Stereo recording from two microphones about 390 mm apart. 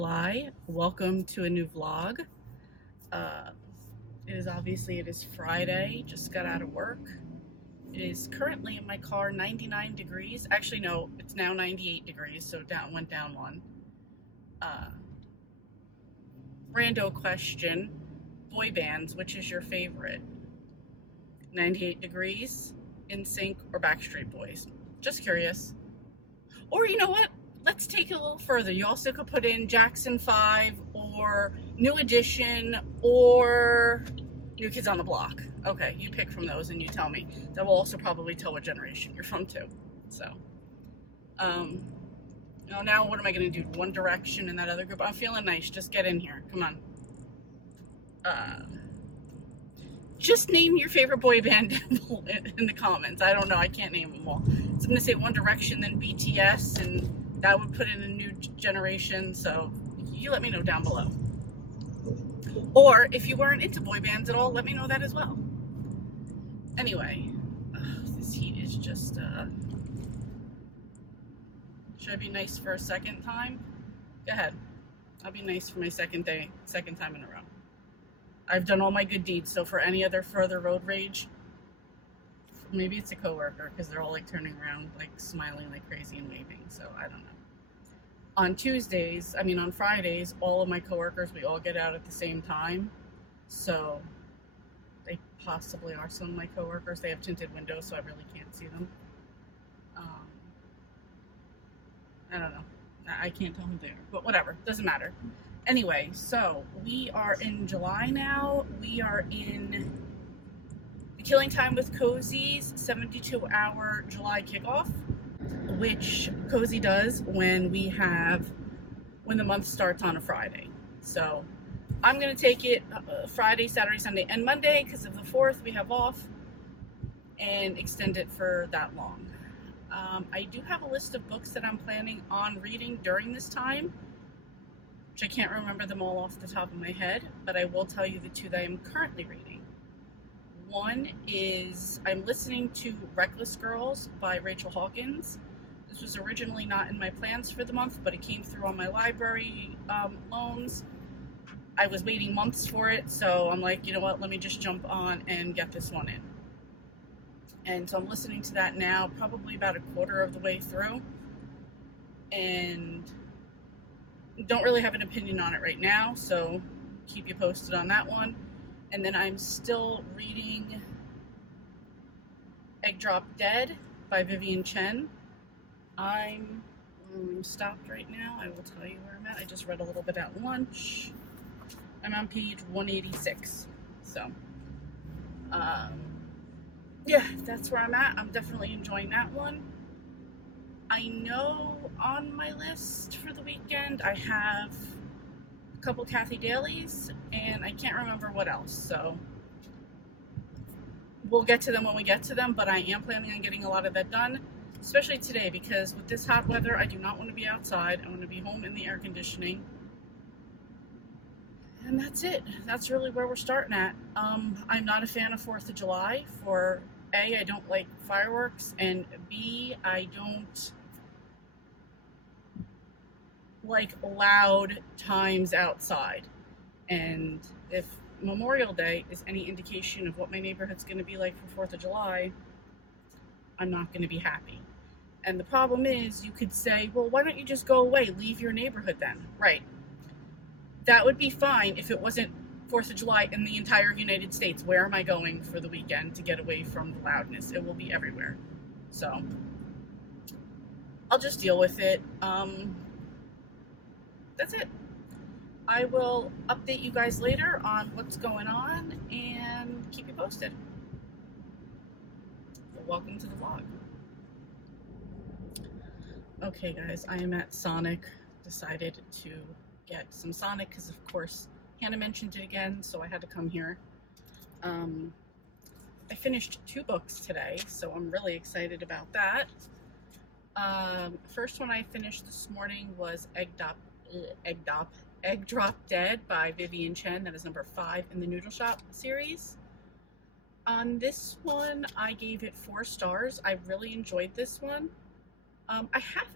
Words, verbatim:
Hi, welcome to a new vlog. Uh, it is obviously it is Friday, just got out of work. It is currently in my car ninety-nine degrees. Actually no, it's now ninety-eight degrees, so down went down one. Uh, rando question, boy bands, which is your favorite? ninety-eight degrees, N Sync, or Backstreet Boys? Just curious. Or you know what? Let's take it a little further. You also could put in Jackson five or New Edition or New Kids on the Block. Okay, you pick from those and you tell me. That will also probably tell what generation you're from too. So, um, now, now what am I going to do? One Direction and that other group? I'm feeling nice. Just get in here. Come on. Uh, just name your favorite boy band in the comments. I don't know. I can't name them all. So I'm going to say One Direction, then B T S, and that would put in a new generation, so you let me know down below. Or if you weren't into boy bands at all, let me know that as well. Anyway, ugh, this heat is just, uh... should I be nice for a second time? Go ahead. I'll be nice for my second day, second time in a row. I've done all my good deeds, so for any other further road rage, maybe it's a coworker, because they're all like turning around, like smiling like crazy and waving, so I don't know. On Tuesdays, I mean on Fridays, all of my coworkers, we all get out at the same time, so they possibly are some of my coworkers. They have tinted windows, so I really can't see them. Um, I don't know. I can't tell who they are, but whatever, doesn't matter. Anyway, so we are in July now. We are in the Killing Time with Cozy's seventy-two hour July kickoff, which Cozy does when we have, when the month starts on a Friday. So I'm going to take it uh, Friday, Saturday, Sunday, and Monday, because of the fourth we have off, and extend it for that long. Um, I do have a list of books that I'm planning on reading during this time, which I can't remember them all off the top of my head, but I will tell you the two that I'm currently reading. One is, I'm listening to Reckless Girls by Rachel Hawkins. This was originally not in my plans for the month, but it came through on my library um, loans. I was waiting months for it, so I'm like, you know what, let me just jump on and get this one in. And so I'm listening to that now, probably about a quarter of the way through. And don't really have an opinion on it right now, so keep you posted on that one. And then I'm still reading Egg Drop Dead by Vivian Chen. I'm um, stopped right now. I will tell you where I'm at. I just read a little bit at lunch. I'm on page one eighty-six. So, um, yeah, that's where I'm at. I'm definitely enjoying that one. I know on my list for the weekend I have a couple Kathy Dailies, and I can't remember what else, so we'll get to them when we get to them, but I am planning on getting a lot of that done, especially today, because with this hot weather, I do not want to be outside. I want to be home in the air conditioning, and that's it. That's really where we're starting at. Um, I'm not a fan of fourth of July. For A, I don't like fireworks, and B, I don't like loud times outside. And if Memorial Day is any indication of what my neighborhood's going to be like for fourth of July, I'm not going to be happy. And the problem is, you could say, well, why don't you just go away, leave your neighborhood then? Right. That would be fine if it wasn't fourth of July in the entire United States. Where am I going for the weekend to get away from the loudness? It will be everywhere. So I'll just deal with it. Um, that's it. I will update you guys later on what's going on and keep you posted. So welcome to the vlog. Okay guys, I am at Sonic. Decided to get some Sonic because of course Hannah mentioned it again, so I had to come here. Um, I finished two books today, so I'm really excited about that. Um, first one I finished this morning was Egg Drop, Egg Drop, Egg Drop Dead by Vivian Chen. That is number five in the Noodle Shop series. On this one, I gave it four stars. I really enjoyed this one. Um, I have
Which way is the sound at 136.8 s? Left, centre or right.
Centre.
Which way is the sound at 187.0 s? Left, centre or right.
Centre.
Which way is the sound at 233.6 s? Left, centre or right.
Centre.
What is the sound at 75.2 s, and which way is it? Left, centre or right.
Speech, centre.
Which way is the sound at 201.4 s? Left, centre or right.
Centre.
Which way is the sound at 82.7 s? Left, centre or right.
Centre.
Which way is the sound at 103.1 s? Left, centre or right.
Centre.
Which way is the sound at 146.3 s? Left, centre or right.
Centre.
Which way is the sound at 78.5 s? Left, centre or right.
Centre.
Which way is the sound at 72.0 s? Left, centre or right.
Centre.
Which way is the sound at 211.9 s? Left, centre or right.
Centre.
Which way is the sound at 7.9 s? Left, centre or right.
Centre.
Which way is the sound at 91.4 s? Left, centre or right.
Centre.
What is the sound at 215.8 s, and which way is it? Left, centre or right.
Speech, centre.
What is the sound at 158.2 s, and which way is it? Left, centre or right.
Speech, centre.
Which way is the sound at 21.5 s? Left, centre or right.
Centre.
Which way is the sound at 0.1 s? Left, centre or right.
Centre.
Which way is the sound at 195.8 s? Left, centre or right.
Centre.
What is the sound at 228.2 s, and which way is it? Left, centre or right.
Speech, centre.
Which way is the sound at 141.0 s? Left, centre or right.
Centre.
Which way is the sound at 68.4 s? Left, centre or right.
Centre.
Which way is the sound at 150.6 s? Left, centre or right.
Centre.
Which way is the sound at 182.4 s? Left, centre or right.
Centre.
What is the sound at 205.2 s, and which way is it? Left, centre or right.
Speech, centre.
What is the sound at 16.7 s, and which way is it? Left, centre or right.
Speech, centre.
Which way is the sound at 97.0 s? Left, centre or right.
Centre.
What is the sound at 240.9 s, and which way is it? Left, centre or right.
Speech, centre.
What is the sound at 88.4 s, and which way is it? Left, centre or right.
Speech, centre.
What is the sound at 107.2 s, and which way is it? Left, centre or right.
Speech, centre.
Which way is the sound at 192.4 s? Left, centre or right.
Centre.